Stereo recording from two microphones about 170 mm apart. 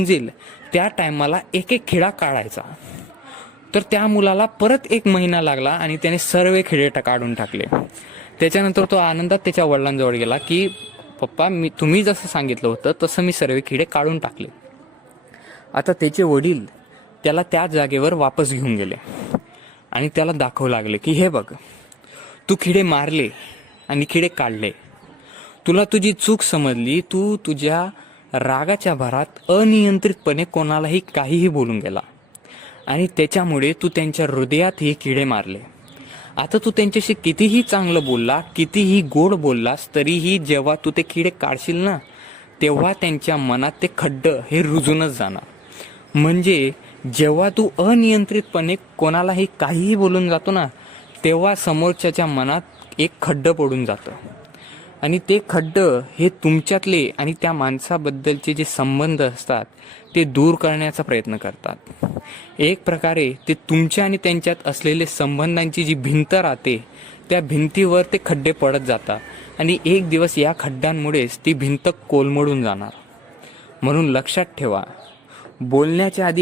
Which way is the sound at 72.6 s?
35° left (ahead or behind).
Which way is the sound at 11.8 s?
55° left (ahead or behind).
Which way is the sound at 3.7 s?
45° left (ahead or behind).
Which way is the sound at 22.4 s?
40° left (ahead or behind).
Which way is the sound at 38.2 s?
40° left (ahead or behind).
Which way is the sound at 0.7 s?
50° left (ahead or behind).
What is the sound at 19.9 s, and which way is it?
Speech, 40° left (ahead or behind).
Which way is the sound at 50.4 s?
50° left (ahead or behind).